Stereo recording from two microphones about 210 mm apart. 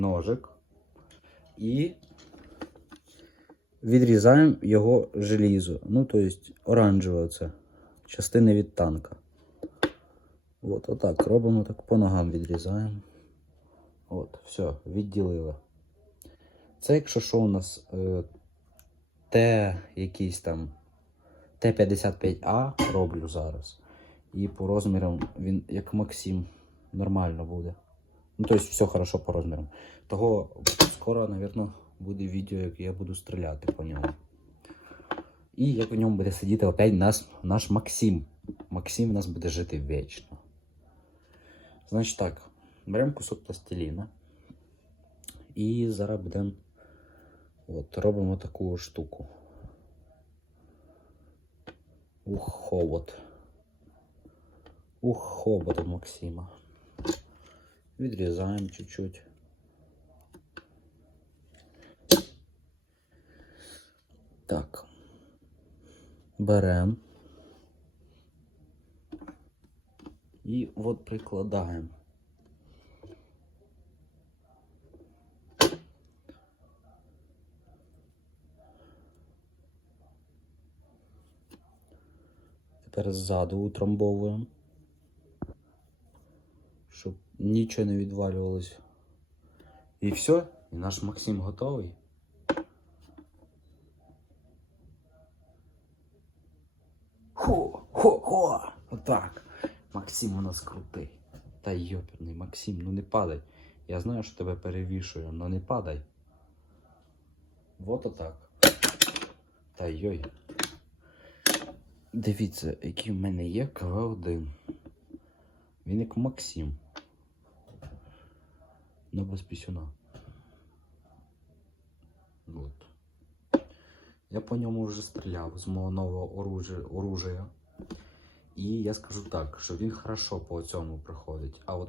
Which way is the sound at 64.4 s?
50° right (ahead or behind).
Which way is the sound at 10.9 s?
40° right (ahead or behind).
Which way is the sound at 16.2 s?
45° right (ahead or behind).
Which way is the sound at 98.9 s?
45° right (ahead or behind).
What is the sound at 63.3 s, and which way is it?
Wheeze, 50° right (ahead or behind).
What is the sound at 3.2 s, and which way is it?
Speech, 50° right (ahead or behind).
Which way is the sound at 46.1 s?
25° right (ahead or behind).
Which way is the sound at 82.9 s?
25° right (ahead or behind).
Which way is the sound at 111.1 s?
25° right (ahead or behind).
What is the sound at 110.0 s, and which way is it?
Speech, 35° right (ahead or behind).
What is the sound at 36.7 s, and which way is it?
Speech, 45° right (ahead or behind).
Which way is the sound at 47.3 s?
45° right (ahead or behind).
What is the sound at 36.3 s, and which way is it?
Speech, 30° right (ahead or behind).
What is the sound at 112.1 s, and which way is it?
Speech, 45° right (ahead or behind).